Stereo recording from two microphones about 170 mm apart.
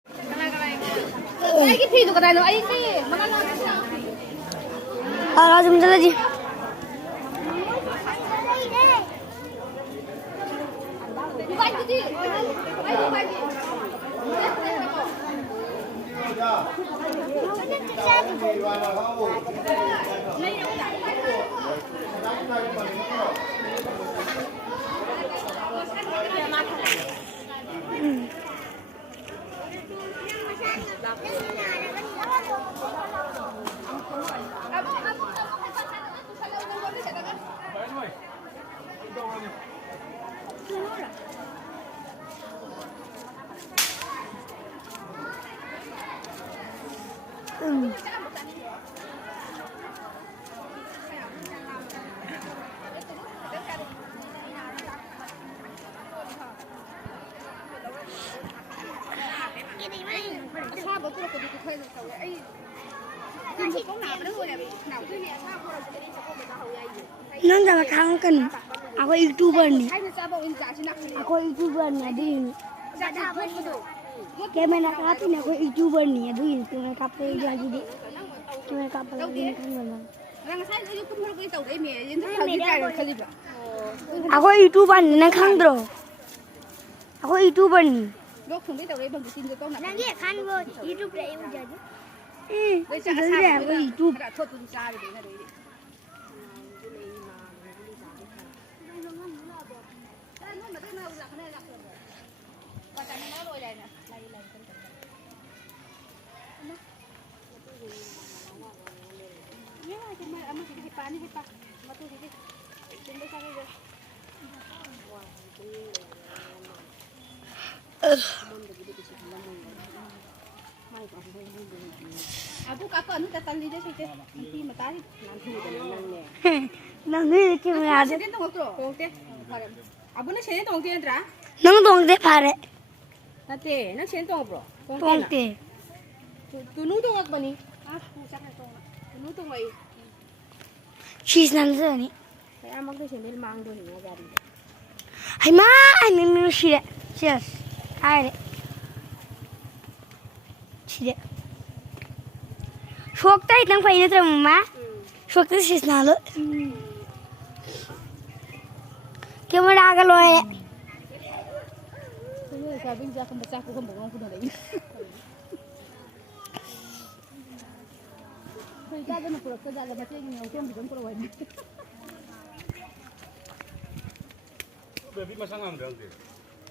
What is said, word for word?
Ay cái phi tụi cái này nó ấy đi mà nó nói sao à nó dùng cái gì Hãy subscribe cho kênh Ghiền Mì Gõ để Nang jalan kang kan, aku YouTuber nih. Aku YouTuber nih, aduh. Kamera kapi nih, aku YouTuber nih, aduh. Kamera kapi lagi di, kamera kapi lagi kan memang. Aku YouTuber nih, nang kang bro. Aku YouTuber nih. Nang dia kan bro, YouTube deh yang jadi. Eh, jadi aku YouTube. Aku kapan kita tali dia saja nanti matahari nanti nanti kita ada. Saya tengok tu, tengok. Abu nak saya tengok dia entah. Nang tengok dia pare. Nanti, nang saya tengok bro. Tengok dia. Tu nu tengok apa ni? Aku sangat tengok. Tu nu tengok ini. Cheese nanti ni. Saya amak tu saya mang tu ni jadi. Hai ma, ini ni sih. Cheers. Hai. Sih. Shokta itang fine tra mama. Shokta cheese nalo. Camera agak loe. Sabi niya kung basta ko kung bawang ko na rin. Kaya kada na puro kada na pati yung yung bigyan puro wala. Baby masangang dang din.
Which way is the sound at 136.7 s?
40° left (ahead or behind).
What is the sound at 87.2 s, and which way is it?
Speech, 15° right (ahead or behind).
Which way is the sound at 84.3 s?
5° left (ahead or behind).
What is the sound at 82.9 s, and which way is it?
A woman's voice, 25° left (ahead or behind).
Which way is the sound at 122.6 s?
45° left (ahead or behind).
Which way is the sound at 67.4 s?
45° right (ahead or behind).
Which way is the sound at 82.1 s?
10° left (ahead or behind).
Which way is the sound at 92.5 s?
50° right (ahead or behind).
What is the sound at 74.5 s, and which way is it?
Speech, 40° right (ahead or behind).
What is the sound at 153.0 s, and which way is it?
Speech, 10° right (ahead or behind).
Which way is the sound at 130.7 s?
75° left (ahead or behind).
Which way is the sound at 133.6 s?
55° left (ahead or behind).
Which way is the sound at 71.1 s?
30° right (ahead or behind).